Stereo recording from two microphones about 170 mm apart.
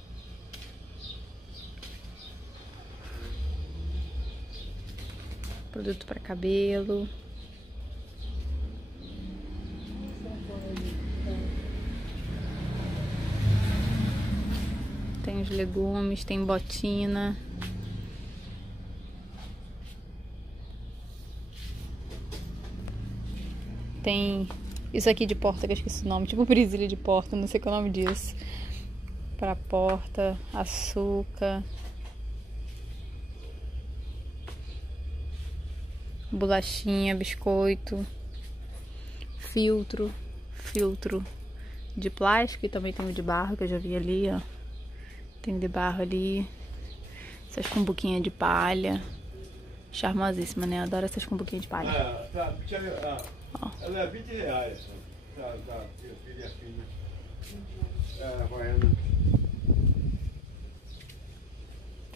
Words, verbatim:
Produto para cabelo. Tem os legumes, tem botina. Tem isso aqui de porta, que eu esqueci o nome, tipo presilha de porta, não sei qual é o nome disso. Pra porta, açúcar. Bolachinha, biscoito. Filtro. Filtro de plástico e também tem o de barro, que eu já vi ali, ó. Tem de barro ali. Essas cumbuquinhas de palha. Charmosíssima, né? Eu adoro essas cumbuquinhas de palha. Ó. Ela é vinte reais. Tá, tá, filha fina. É, vai,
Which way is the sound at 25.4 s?
20° right (ahead or behind).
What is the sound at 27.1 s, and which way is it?
A woman's voice, 20° right (ahead or behind).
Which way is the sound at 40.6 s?
Centre (ahead or behind).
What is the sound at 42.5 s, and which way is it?
A woman's voice, 30° left (ahead or behind).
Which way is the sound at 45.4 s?
5° left (ahead or behind).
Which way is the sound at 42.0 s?
5° left (ahead or behind).